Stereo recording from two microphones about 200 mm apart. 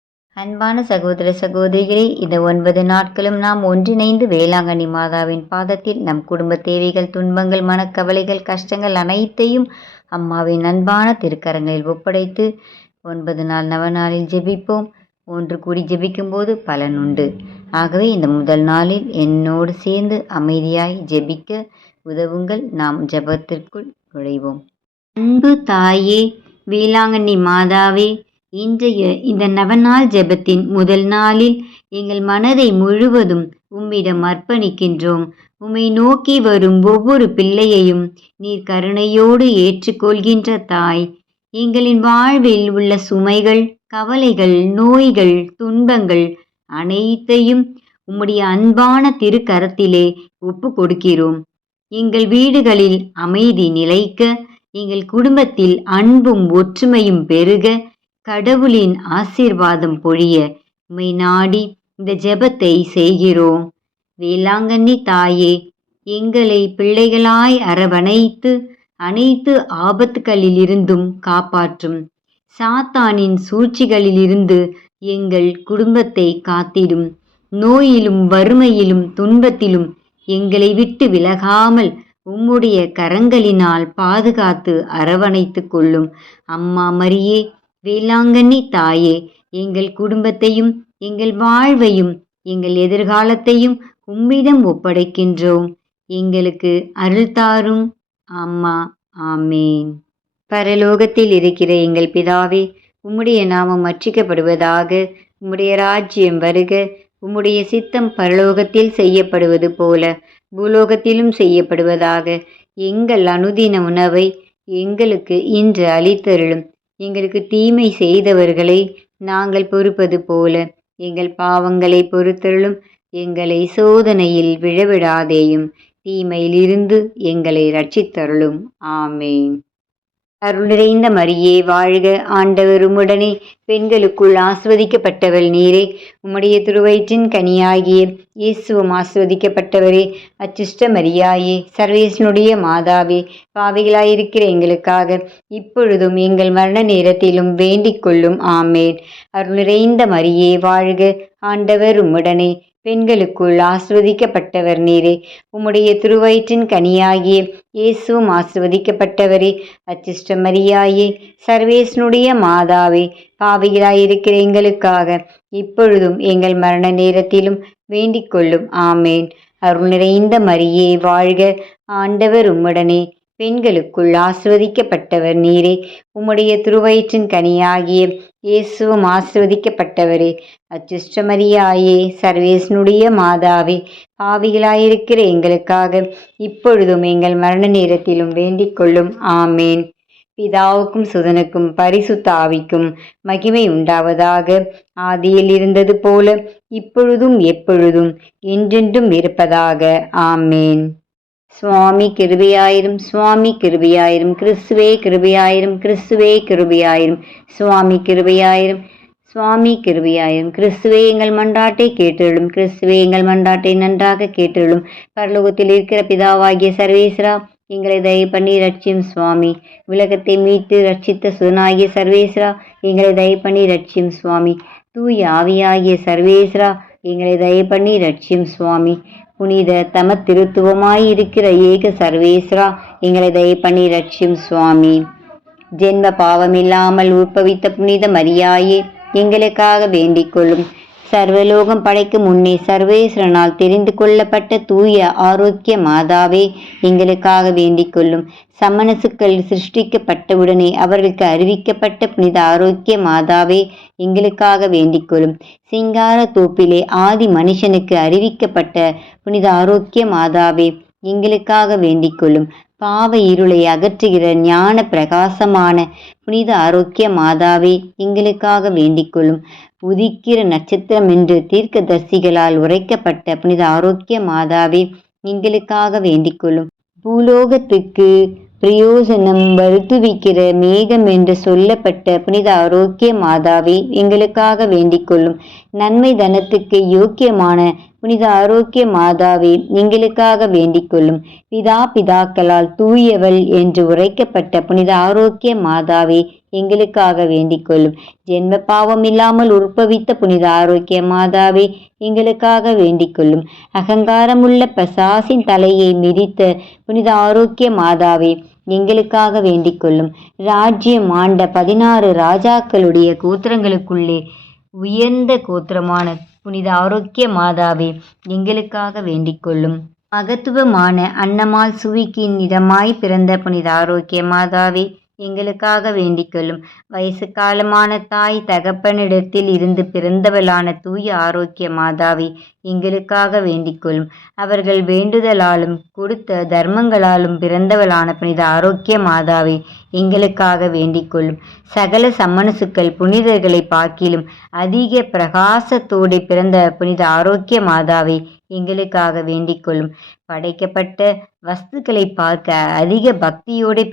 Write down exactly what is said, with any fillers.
அன்பான சகோதர சகோதரிகளே, இந்த ஒன்பது நாட்களும் நாம் ஒன்றிணைந்து வேளாங்கண்ணி மாதாவின் பாதத்தில் நம் குடும்ப தேவைகள், துன்பங்கள், மனக்கவலைகள், கஷ்டங்கள் அனைத்தையும் அம்மாவின் அன்பான திருக்கரங்களில் ஒப்படைத்து ஒன்பது நாள் நவநாளில் ஜெபிப்போம். ஒன்று கூடி ஜெபிக்கும் போது பலன் உண்டு. ஆகவே இந்த முதல் நாளில் என்னோடு சேர்ந்து அமைதியாய் ஜெபிக்க உதவுங்கள். நாம் ஜெபத்திற்குள் நுழைவோம். அன்பு தாயே, வேளாங்கண்ணி மாதாவே, இன்றைய இந்த நவநாள் ஜெபத்தின் முதல் நாளில் எங்கள் மனதை முழுவதும் உம்மிடம் அர்ப்பணிக்கின்றோம். உம்மை நோக்கி வரும் ஒவ்வொரு பிள்ளையையும் நீர் கருணையோடு ஏற்றுக்கொள்கின்ற தாய். எங்களின் வாழ்வில் உள்ள சுமைகள், கவலைகள், நோய்கள், துன்பங்கள் அனைத்தையும் உம்முடைய அன்பான திருக்கரத்திலே ஒப்பு கொடுக்கிறோம். எங்கள் வீடுகளில் அமைதி நிலைக்க, எங்கள் குடும்பத்தில் அன்பும் ஒற்றுமையும் பெருக, கடவுளின் ஆசீர்வாதம் பொழிய உம்மை நாடி இந்த ஜெபத்தை செய்கிறோம். வேளாங்கண்ணி தாயே, எங்களை பிள்ளைகளாய் அரவணைத்து அனைத்து ஆபத்துகளிலிருந்தும் காப்பாற்றும். சாத்தானின் சூழ்ச்சிகளிலிருந்து எங்கள் குடும்பத்தை காத்திடும். நோயிலும் வறுமையிலும் துன்பத்திலும் எங்களை விட்டு விலகாமல் உம்முடைய கரங்களினால் பாதுகாத்து அரவணைத்து கொள்ளும். அம்மா மரியே, வேளாங்கண்ணி தாயே, எங்கள் குடும்பத்தையும் எங்கள் வாழ்வையும் எங்கள் எதிர்காலத்தையும் உம்மிடம் ஒப்படைக்கின்றோம். எங்களுக்கு அருள் தாரும் அம்மா. ஆமேன். பரலோகத்தில் இருக்கிற எங்கள் பிதாவே, உம்முடைய நாமம் அர்ச்சிக்கப்படுவதாக. உம்முடைய ராஜ்யம் வருக. உம்முடைய சித்தம் பரலோகத்தில் செய்யப்படுவது போல பூலோகத்திலும் செய்யப்படுவதாக. எங்கள் அனுதின உணவை எங்களுக்கு இன்று அளித்தருளும். எங்களுக்கு தீமை செய்தவர்களை நாங்கள் பொறுப்பது போல எங்கள் பாவங்களை பொறுத்தருளும். எங்களை சோதனையில் விழவிடாதேயும், தீமையிலிருந்து எங்களை ரட்சித்தருளும். ஆமேன். அருள் நிறைந்த மரியே வாழ்க, ஆண்டவர் உம்முடனே, பெண்களுக்குள் ஆஸ்வதிக்கப்பட்டவள் நீரே. உம்முடைய திருவயிற்றின் கனியாகிய இயேசுவும் ஆஸ்வதிக்கப்பட்டவரே. அச்சிஷ்ட மரியாயே, சர்வேசனுடைய மாதாவே, பாவிகளாயிருக்கிற எங்களுக்காக இப்பொழுதும் எங்கள் மரண நேரத்திலும் வேண்டிக் கொள்ளும். ஆமேன். அருள் நிறைந்த மரியே வாழ்க, ஆண்டவர் உம்முடனே, பெண்களுக்குள் ஆஸ்வதிக்கப்பட்டவர் நீரே. உம்முடைய திருவயிற்றின் கனியாகிய இயேசுவும் ஆஸ்வதிக்கப்பட்டவரே. அச்சிஷ்ட மரியாயே, சர்வேசனுடைய மாதாவே, பாவிகளாயிருக்கிற எங்களுக்காக இப்பொழுதும் எங்கள் மரண நேரத்திலும் வேண்டிக் கொள்ளும். ஆமேன். அருள் நிறைந்த மரியே வாழ்க, ஆண்டவர் உம்முடனே, பெண்களுக்குள் ஆஸ்வதிக்கப்பட்டவர் நீரே. உம்முடைய திருவயிற்றின் கனியாகிய இயேசுவும் ஆஸ்வதிக்கப்பட்டவரே. அச்சிஷ்ட மரியாயே, சர்வேசனுடைய மாதாவே, பாவிகளாயிருக்கிற எங்களுக்காக இப்பொழுதும் எங்கள் மரண நேரத்திலும் வேண்டிக் கொள்ளும். ஆமேன். பிதாவுக்கும் சுதனுக்கும் பரிசுத்த ஆவிக்கும் மகிமை உண்டாவதாக. ஆதியில் இருந்தது போல இப்பொழுதும் எப்பொழுதும் என்றென்றும் இருப்பதாக. ஆமேன். சுவாமி கிருபையாயிரும், சுவாமி கிருபையாயிரும், கிறிஸ்துவே கிருபையாயிரும், கிறிஸ்துவே கிருபையாயிரும், சுவாமி கிருபையாயிரும், சுவாமி கிருபையாயிரும். கிறிஸ்துவே எங்கள் மன்றாட்டை கேட்டருளும், கிறிஸ்துவே எங்கள் மன்றாட்டை நன்றாக கேட்டருளும். பரலோகத்தில் இருக்கிற பிதாவாகிய சர்வேஸ்வரா, எங்களை தயவு பண்ணி ரட்சியும் சுவாமி. உலகத்தை மீட்டு ரட்சித்த சுதனாகிய சர்வேஸ்வரா, எங்களை தயவு பண்ணி ரட்சியும் சுவாமி. தூய ஆவியாகிய சர்வேஸ்வரா, எங்களை தயவு பண்ணி ரட்சியும் சுவாமி. புனித தம திருத்துவமாய் இருக்கிற ஏக சர்வேஸ்வரா, எங்களை தயவு பண்ணி ரட்சியும் சுவாமி. ஜென்ம பாவமில்லாமல் உற்பவித்த புனித மரியாயே, எங்களுக்காக வேண்டிக் கொள்ளும். சர்வலோகம் படைக்கும் முன்னே சர்வேஸ்வரனால் தெரிந்து கொள்ளப்பட்ட தூய ஆரோக்கிய மாதாவே, எங்களுக்காக வேண்டிக் கொள்ளும். சமணசுக்கள் சிருஷ்டிக்கப்பட்டவுடனே அவர்களுக்கு அறிவிக்கப்பட்ட புனித ஆரோக்கிய மாதாவே, எங்களுக்காக வேண்டிக் கொள்ளும். சிங்கார தோப்பிலே ஆதி மனுஷனுக்கு அறிவிக்கப்பட்ட புனித ஆரோக்கிய மாதாவே, எங்களுக்காக வேண்டிக் கொள்ளும். பாவ இருளை அகற்றுகிற ஞான பிரகாசமான புனித ஆரோக்கிய மாதாவே, எங்களுக்காக வேண்டிக் கொள்ளும். உதிக்கிற நட்சத்திரம் என்று தீர்க்க தரிசிகளால் உரைக்கப்பட்ட புனித ஆரோக்கிய மாதாவே, எங்களுக்காக வேண்டிக் கொள்ளும். பூலோகத்துக்கு பிரயோசனம் வருத்துவிக்கிற மேகம் என்று சொல்லப்பட்ட புனித ஆரோக்கிய மாதாவே, எங்களுக்காக வேண்டிக் கொள்ளும். நன்மை தனத்துக்கு யோக்கியமான புனித ஆரோக்கிய மாதாவே, எங்களுக்காக வேண்டிக் கொள்ளும். பிதா பிதாக்களால் தூயவள் என்று உரைக்கப்பட்ட புனித ஆரோக்கிய மாதாவே, எங்களுக்காக வேண்டிக் கொள்ளும். ஜென்ம பாவம் இல்லாமல் உற்பவித்த புனித ஆரோக்கிய மாதாவே, எங்களுக்காக வேண்டிக் கொள்ளும். அகங்காரமுள்ள பசாசின் தலையை மிதித்த புனித ஆரோக்கிய மாதாவே, எங்களுக்காக வேண்டிக் கொள்ளும். ராஜ்யம் ஆண்ட பதினாறு ராஜாக்களுடைய கோத்திரங்களுக்குள்ளே உயர்ந்த கோத்திரமான புனித ஆரோக்கிய மாதாவே, எங்களுக்காக வேண்டிக் கொள்ளும். மகத்துவமான அன்னமால் சுவிக்கின் இடமாய் பிறந்த புனித ஆரோக்கிய மாதாவே, எங்களுக்காக வேண்டிக் கொள்ளும். வயசு காலமான தாய் தகப்பனிடத்தில் இருந்து பிறந்தவளான தூய ஆரோக்கிய மாதாவே, எங்களுக்காக வேண்டிக் கொள்ளும். அவர்கள் வேண்டுதலாலும் கொடுத்த தர்மங்களாலும் பிறந்தவளான புனித ஆரோக்கிய மாதாவே, எங்களுக்காக வேண்டிக் கொள்ளும். சகல சம்மனசுக்கள் புனிதர்களை பார்க்கிலும் அதிக பிரகாசத்தோடு பிறந்த புனித ஆரோக்கிய மாதாவே, எங்களுக்காக வேண்டிக் கொள்ளும். படைக்கப்பட்ட வஸ்துக்களை பார்க்க அதிக பக்தியோடு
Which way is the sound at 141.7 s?
5° right (ahead or behind).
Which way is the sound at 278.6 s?
Centre (ahead or behind).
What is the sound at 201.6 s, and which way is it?
Speech, 10° left (ahead or behind).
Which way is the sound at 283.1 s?
10° right (ahead or behind).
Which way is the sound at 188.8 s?
5° left (ahead or behind).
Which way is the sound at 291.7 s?
10° right (ahead or behind).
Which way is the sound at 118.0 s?
5° right (ahead or behind).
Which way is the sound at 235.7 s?
25° left (ahead or behind).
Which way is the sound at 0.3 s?
20° left (ahead or behind).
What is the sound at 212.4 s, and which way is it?
A woman's voice, 5° left (ahead or behind).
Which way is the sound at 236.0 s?
5° left (ahead or behind).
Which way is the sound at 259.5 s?
Centre (ahead or behind).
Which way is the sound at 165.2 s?
Centre (ahead or behind).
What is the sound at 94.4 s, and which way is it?
Speech, centre (ahead or behind).